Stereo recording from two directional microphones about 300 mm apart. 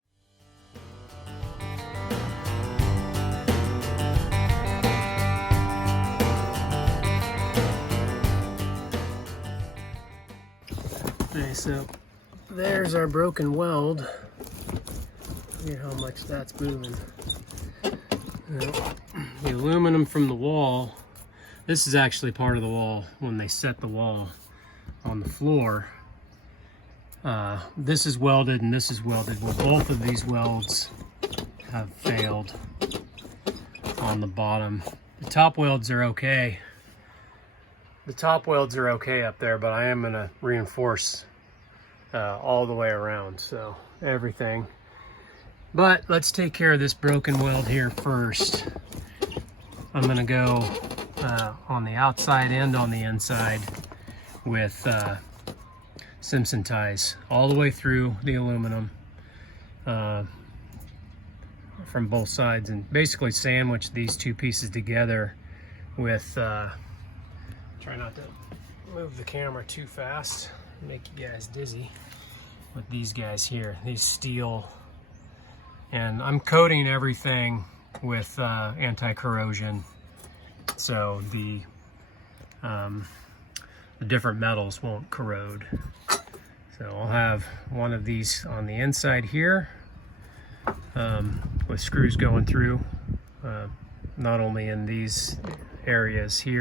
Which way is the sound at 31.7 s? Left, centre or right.
Centre.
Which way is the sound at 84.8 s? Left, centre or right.
Centre.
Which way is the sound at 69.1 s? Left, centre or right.
Centre.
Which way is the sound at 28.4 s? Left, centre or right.
Right.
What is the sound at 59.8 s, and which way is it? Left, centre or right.
Speech, right.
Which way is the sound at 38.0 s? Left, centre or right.
Centre.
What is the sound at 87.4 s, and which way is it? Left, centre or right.
Speech, centre.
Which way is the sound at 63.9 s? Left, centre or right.
Centre.